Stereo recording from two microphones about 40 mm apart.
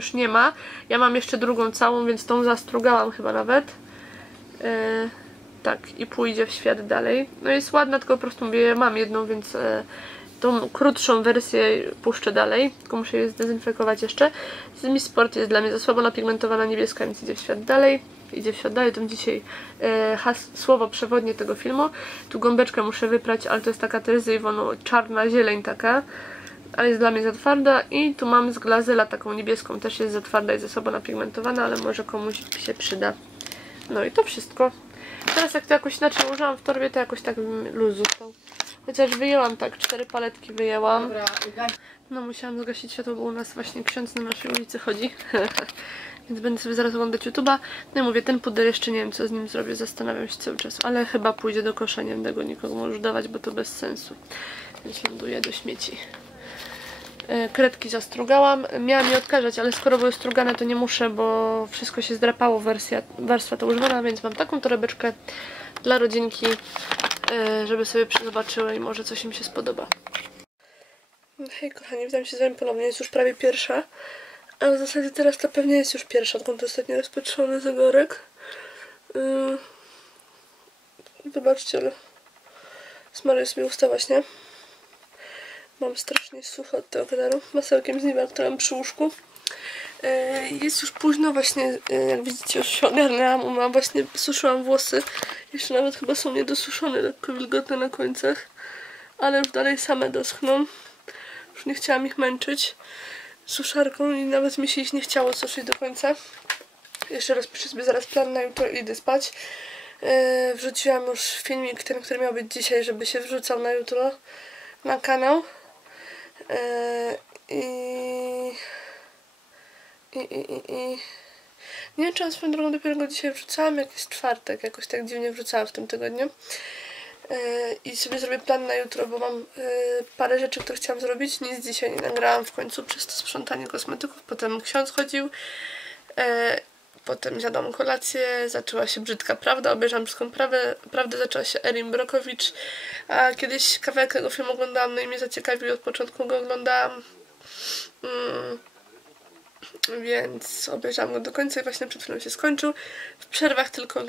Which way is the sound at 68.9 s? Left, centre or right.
Left.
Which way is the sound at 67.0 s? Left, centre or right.
Centre.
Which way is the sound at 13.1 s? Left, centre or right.
Right.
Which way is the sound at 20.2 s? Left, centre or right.
Right.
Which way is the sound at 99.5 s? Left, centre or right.
Left.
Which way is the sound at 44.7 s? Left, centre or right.
Centre.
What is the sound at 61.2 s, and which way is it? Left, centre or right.
Speech, left.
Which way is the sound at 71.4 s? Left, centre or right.
Centre.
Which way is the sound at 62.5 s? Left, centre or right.
Right.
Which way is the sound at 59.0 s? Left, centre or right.
Right.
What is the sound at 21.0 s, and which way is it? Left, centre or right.
A woman's voice, centre.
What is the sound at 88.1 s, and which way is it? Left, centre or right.
Speech, centre.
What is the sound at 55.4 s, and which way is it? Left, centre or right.
Speech, centre.